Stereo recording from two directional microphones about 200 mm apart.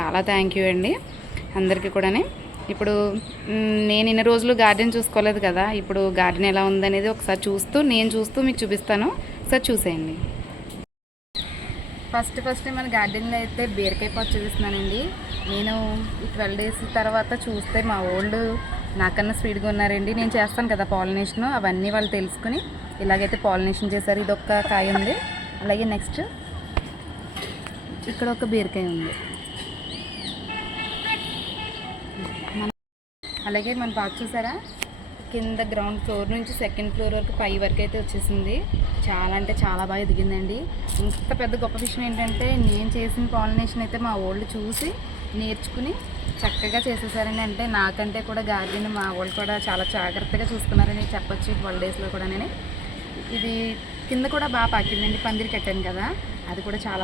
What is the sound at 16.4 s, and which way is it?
A woman's voice, 20° right (ahead or behind).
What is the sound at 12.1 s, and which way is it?
Speech, 5° right (ahead or behind).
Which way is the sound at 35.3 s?
35° right (ahead or behind).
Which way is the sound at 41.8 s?
10° right (ahead or behind).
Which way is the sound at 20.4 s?
5° right (ahead or behind).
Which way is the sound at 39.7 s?
15° right (ahead or behind).